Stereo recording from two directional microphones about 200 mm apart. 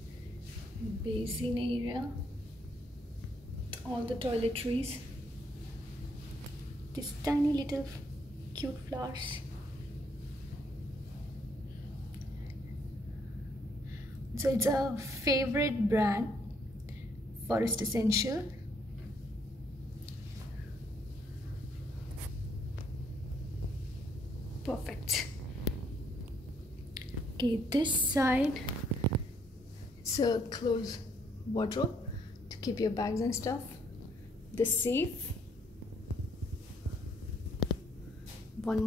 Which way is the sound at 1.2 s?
25° right (ahead or behind).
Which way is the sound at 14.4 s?
15° right (ahead or behind).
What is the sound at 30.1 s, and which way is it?
A woman's voice, 20° left (ahead or behind).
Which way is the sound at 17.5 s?
15° right (ahead or behind).